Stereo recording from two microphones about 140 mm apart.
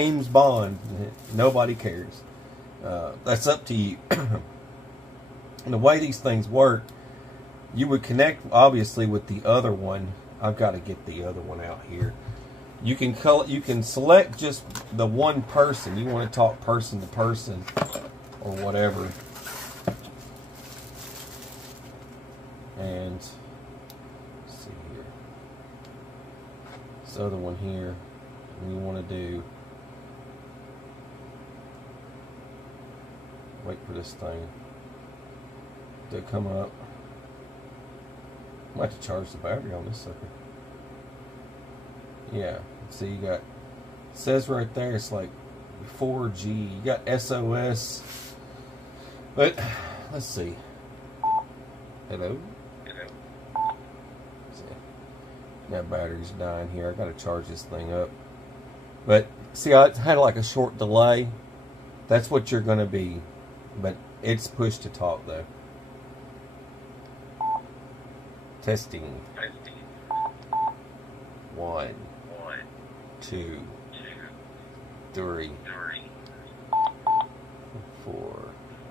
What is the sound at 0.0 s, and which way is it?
Speech, 30° right (ahead or behind).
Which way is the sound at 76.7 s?
35° right (ahead or behind).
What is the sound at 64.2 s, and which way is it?
Speech, 30° right (ahead or behind).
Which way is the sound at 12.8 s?
45° right (ahead or behind).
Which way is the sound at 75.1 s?
30° right (ahead or behind).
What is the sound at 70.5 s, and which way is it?
Telephone dialing, 35° right (ahead or behind).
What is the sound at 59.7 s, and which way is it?
Speech, 30° right (ahead or behind).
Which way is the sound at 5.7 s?
20° right (ahead or behind).